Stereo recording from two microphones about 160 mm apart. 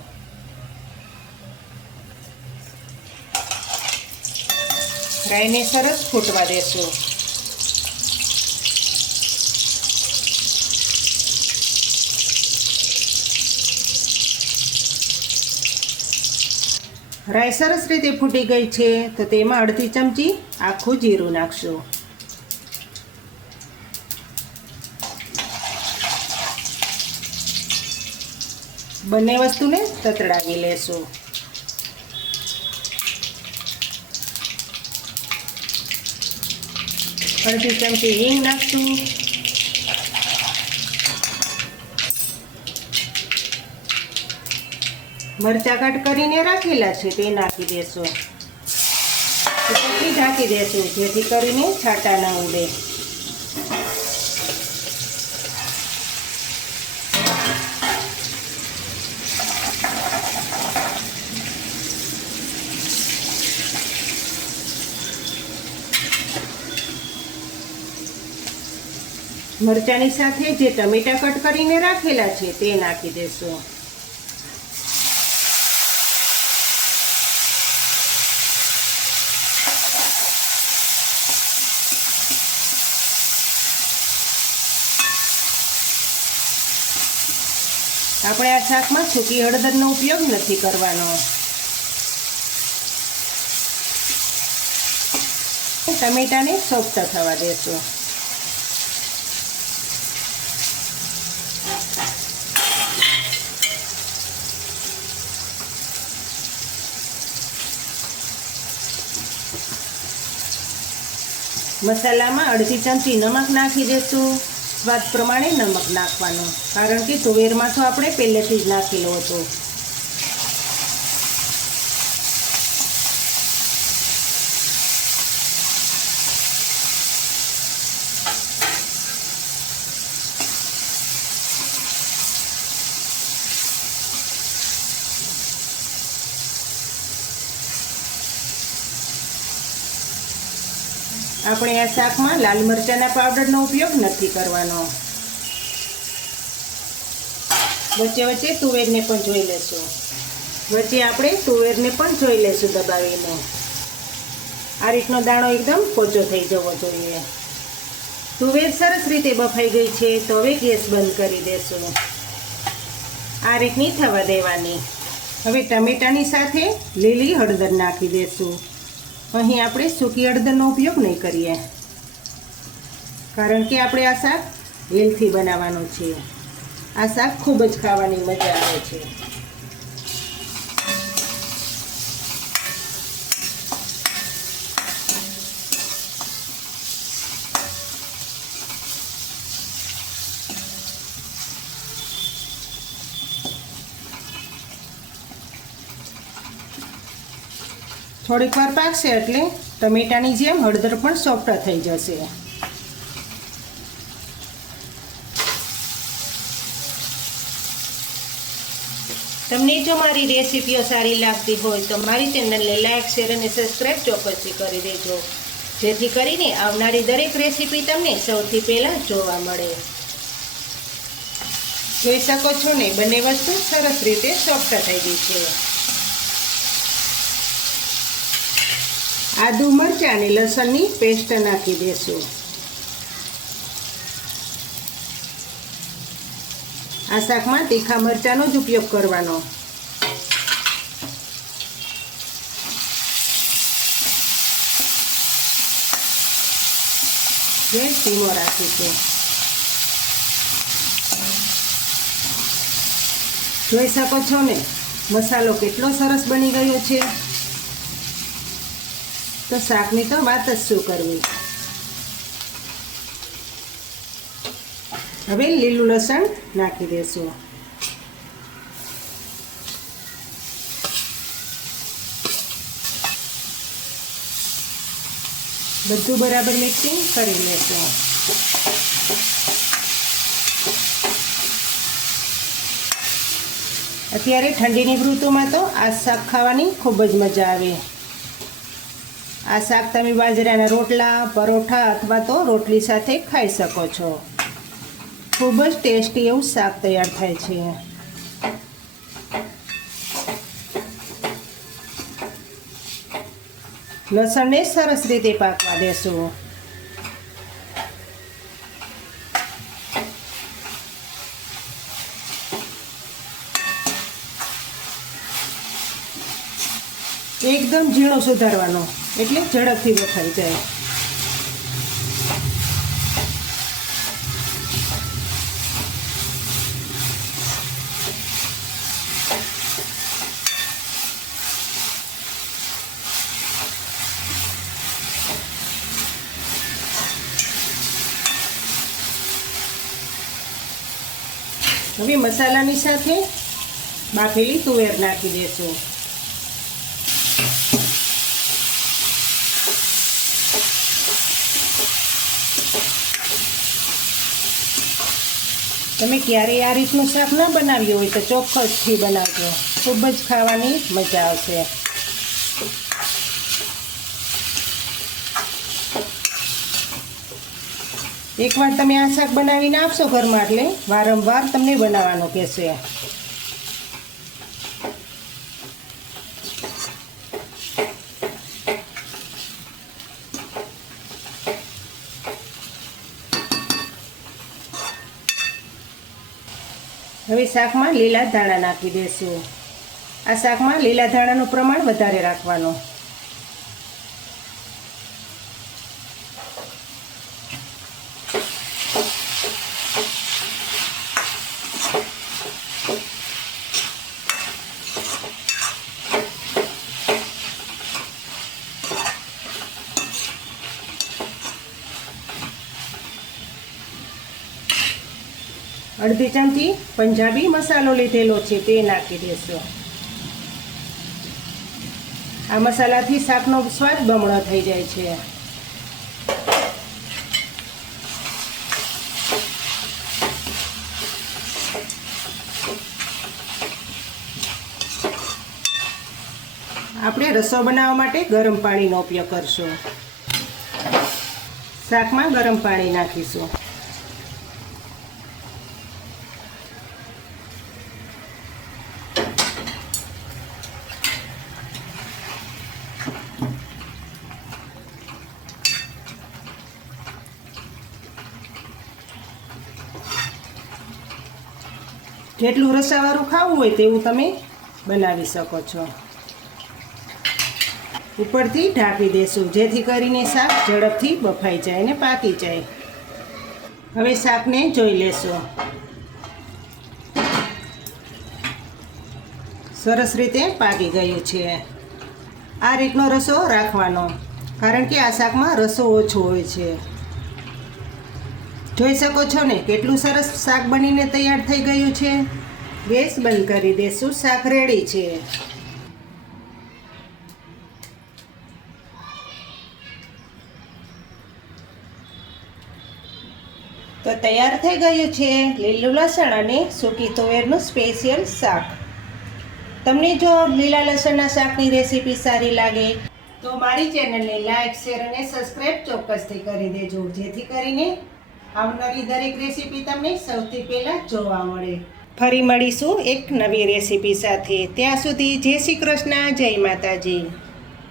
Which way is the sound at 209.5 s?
55° left (ahead or behind).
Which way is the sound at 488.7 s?
65° right (ahead or behind).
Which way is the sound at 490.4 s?
65° right (ahead or behind).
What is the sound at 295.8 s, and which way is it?
Speech, 60° right (ahead or behind).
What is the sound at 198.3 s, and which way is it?
Speech, 60° right (ahead or behind).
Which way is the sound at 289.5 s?
55° right (ahead or behind).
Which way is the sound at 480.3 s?
65° right (ahead or behind).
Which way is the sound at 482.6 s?
65° right (ahead or behind).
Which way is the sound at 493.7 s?
55° right (ahead or behind).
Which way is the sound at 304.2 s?
55° right (ahead or behind).